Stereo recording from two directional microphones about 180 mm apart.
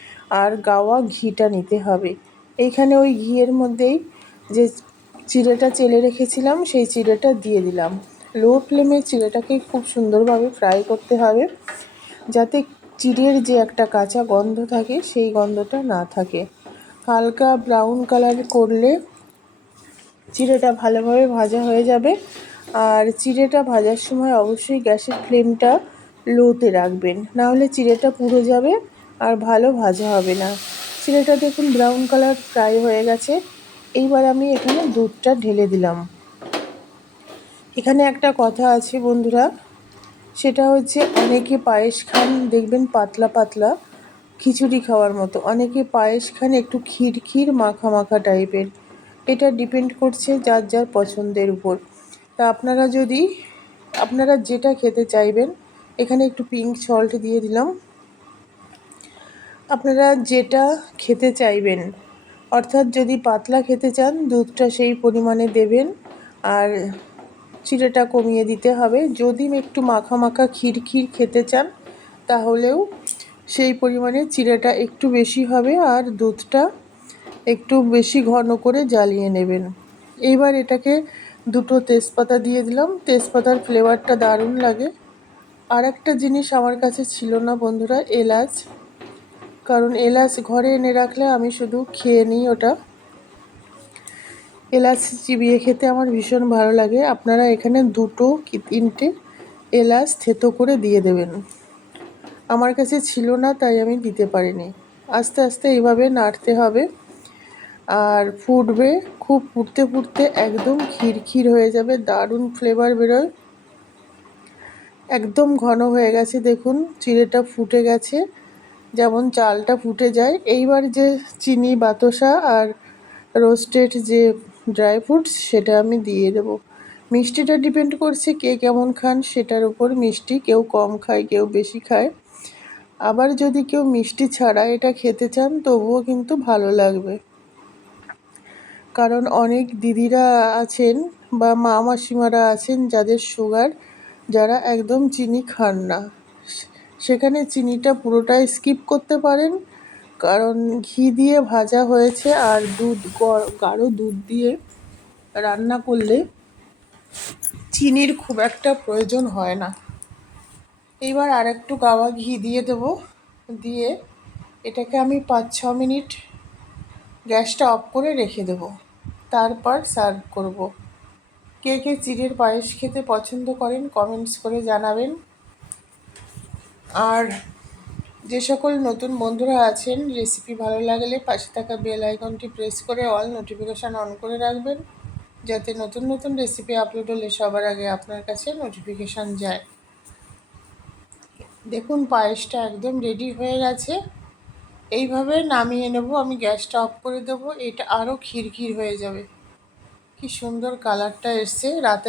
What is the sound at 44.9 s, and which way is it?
Speech, 20° left (ahead or behind).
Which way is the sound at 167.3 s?
5° left (ahead or behind).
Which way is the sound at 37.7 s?
15° left (ahead or behind).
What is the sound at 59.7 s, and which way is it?
Speech, 20° left (ahead or behind).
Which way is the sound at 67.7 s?
20° left (ahead or behind).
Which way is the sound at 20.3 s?
15° left (ahead or behind).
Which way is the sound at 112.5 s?
20° left (ahead or behind).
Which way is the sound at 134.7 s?
20° left (ahead or behind).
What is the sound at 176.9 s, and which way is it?
A woman's voice, 10° left (ahead or behind).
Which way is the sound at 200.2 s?
5° left (ahead or behind).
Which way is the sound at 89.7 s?
25° left (ahead or behind).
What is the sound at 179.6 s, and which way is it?
A woman's voice, 5° left (ahead or behind).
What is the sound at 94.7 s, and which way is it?
Speech, 20° left (ahead or behind).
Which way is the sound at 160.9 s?
5° left (ahead or behind).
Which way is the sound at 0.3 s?
15° left (ahead or behind).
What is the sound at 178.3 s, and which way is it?
A woman's voice, centre (ahead or behind).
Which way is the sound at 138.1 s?
40° left (ahead or behind).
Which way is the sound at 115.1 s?
20° left (ahead or behind).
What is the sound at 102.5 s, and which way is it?
Speech, 20° left (ahead or behind).